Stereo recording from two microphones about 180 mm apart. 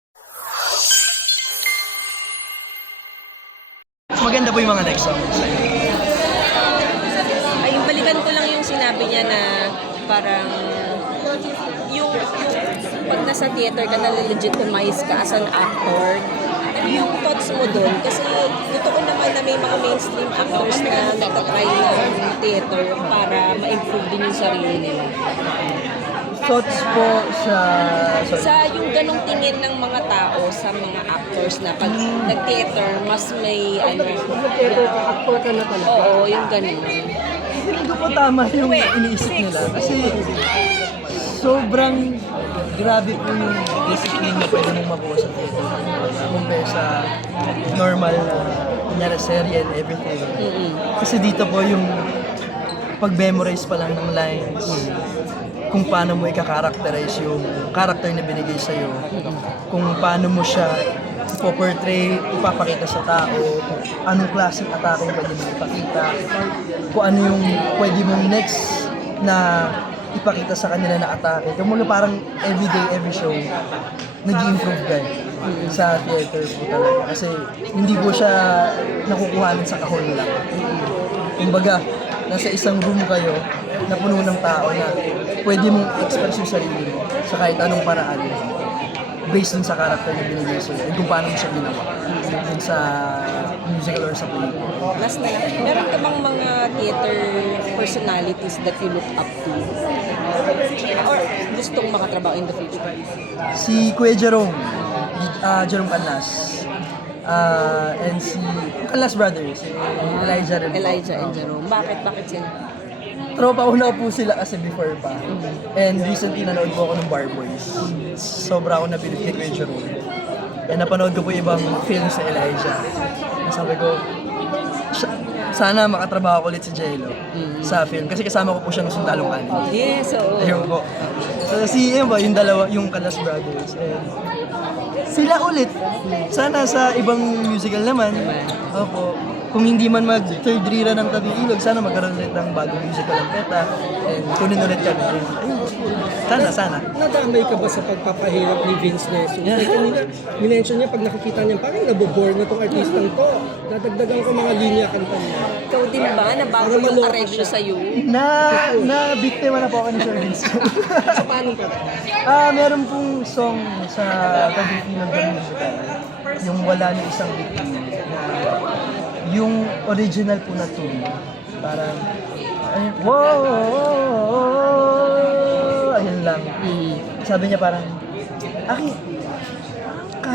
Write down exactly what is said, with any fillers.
Maganda po yung mga next songs sa'yo. Ay, balikan ko lang yung sinabi niya na parang yung, yung pag nasa theater ka na legitimize ka as an actor, yung thoughts mo doon, kasi totoo naman na may mga mainstream actors na nagtatry ng theater para ma-improve din yung sarili nila. Thoughts po sa... Sorry. Sa yung ganong tingin ng mga tao sa mga actors na pag nag-theater, mas may ano... Nag-theater, actor ka na pala. Oo, yung ganon. Hindi ko po tama yung iniisip nila. Kasi sobrang grabe po yung discipline na pwede mong mabuo sa theater. Compare sa normal na kunyari serye and everything. Mm-hmm. Kasi dito po yung pag-memorize pa lang ng lines, kung paano mo i-characterize yung character na binigay sa'yo, kung paano mo siya ipo-portray, ipapakita sa tao, anong klaseng atake yung pwede mo ipakita, kung ano yung pwede mong next na ipakita sa kanila na atake. Kung mga parang everyday, every show, nag-i-improve ka sa theater po talaga. Kasi hindi po siya nakukuhanin sa kahon lang. Kumbaga, nasa isang room kayo na puno ng tao na pwede mong express yung sarili mo sa kahit anong paraan based dun sa character na binigay sa'yo at kung paano mo siya ginawa dun sa musical or sa play. Last na lang, meron ka bang mga theater personalities that you look up to? Or gustong makatrabaho in the future? Si Kuya Jerome, uh, Jerome Canlas. Uh, and si Canlas Brothers, Elijah Rebel. Elijah and Jerome. Bakit? Bakit sila? Tropa una po sila kasi before pa. Mm-hmm. And recently nanood po ako ng Bar Boys. Sobra ako nabilib kay Kuya Jerome. And napanood ko po ibang films sa Elijah. Sabi ko, sana makatrabaho ko ulit si Jello mm-hmm. sa film. Kasi kasama ko po siya ng Sundalong Kanin. Yes, oo. Ayun po. So si yun ba, yung dalawa, yung Canlas Brothers. And sila ulit. Sana sa ibang musical naman. Opo. Kung hindi man mag-third rira ng Tabing Ilog, sana magkaroon ulit ng bagong musical ang Peta. And kunin ulit kami. Sana, sana. Nadamay ka ba sa pagpapahirap ni Vince Neso? Yeah. Kanina, minention niya pag nakikita niya, parang nabobore na itong artistang to. Nadagdagan ko mga linya kanta niya. Ikaw din ba? Nabago yung areglo sa'yo? Na, na biktima na po ako ni Sir Vince. So, paano ka? Ah, meron pong song sa Tabing Ilog ng musical. Yung Wala ng Isang Biktima. Yung original po na tune. Parang, ay, wow, ayun lang. Sabi niya parang, Aki,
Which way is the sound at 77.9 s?
25° left (ahead or behind).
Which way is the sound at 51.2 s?
5° left (ahead or behind).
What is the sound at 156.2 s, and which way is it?
A woman's voice, 55° right (ahead or behind).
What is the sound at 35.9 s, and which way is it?
A woman's voice, 55° right (ahead or behind).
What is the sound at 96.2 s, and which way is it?
Speech, 60° right (ahead or behind).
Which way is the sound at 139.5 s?
5° left (ahead or behind).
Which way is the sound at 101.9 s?
60° right (ahead or behind).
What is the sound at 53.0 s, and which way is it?
A man's voice, centre (ahead or behind).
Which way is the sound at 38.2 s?
30° left (ahead or behind).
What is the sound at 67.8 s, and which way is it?
Speech, 25° left (ahead or behind).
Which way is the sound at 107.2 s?
25° left (ahead or behind).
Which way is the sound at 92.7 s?
25° left (ahead or behind).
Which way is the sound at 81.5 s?
30° left (ahead or behind).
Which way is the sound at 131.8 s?
Centre (ahead or behind).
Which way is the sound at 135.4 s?
Centre (ahead or behind).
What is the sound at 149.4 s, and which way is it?
Speech, 55° right (ahead or behind).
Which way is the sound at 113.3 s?
25° left (ahead or behind).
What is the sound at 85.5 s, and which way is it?
Speech, 25° left (ahead or behind).